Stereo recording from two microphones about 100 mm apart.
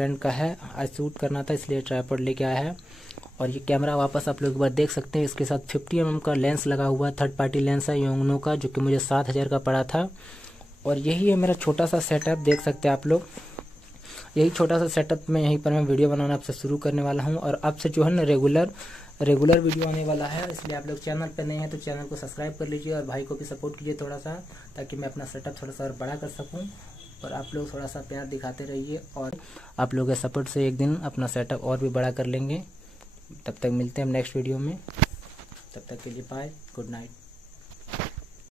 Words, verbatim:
Friend का है, आज शूट करना था इसलिए ट्राइपॉड लेके आया है। और ये कैमरा वापस आप लोग एक बार देख सकते हैं, इसके साथ फिफ्टी एम एम का लेंस लगा हुआ है, थर्ड पार्टी लेंस है योंगनो का, जो कि मुझे सात हज़ार का पड़ा था। और यही है मेरा छोटा सा सेटअप, देख सकते हैं आप लोग। यही छोटा सा सेटअप में यहीं पर मैं वीडियो बनाना आपसे शुरू करने वाला हूँ। और आपसे जो है ना रेगुलर रेगुलर वीडियो आने वाला है, इसलिए आप लोग चैनल पे नए हैं तो चैनल को सब्सक्राइब कर लीजिए और भाई को भी सपोर्ट कीजिए थोड़ा सा, ताकि मैं अपना सेटअप थोड़ा सा और बड़ा कर सकूं। और आप लोग थोड़ा सा प्यार दिखाते रहिए और आप लोगों के सपोर्ट से एक दिन अपना सेटअप और भी बड़ा कर लेंगे। तब तक मिलते हैं हम नेक्स्ट वीडियो में, तब तक के लिए बाय, गुड नाइट।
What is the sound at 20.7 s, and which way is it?
Speech, 35° left (ahead or behind).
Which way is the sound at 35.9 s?
50° left (ahead or behind).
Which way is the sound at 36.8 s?
30° left (ahead or behind).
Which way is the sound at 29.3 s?
5° left (ahead or behind).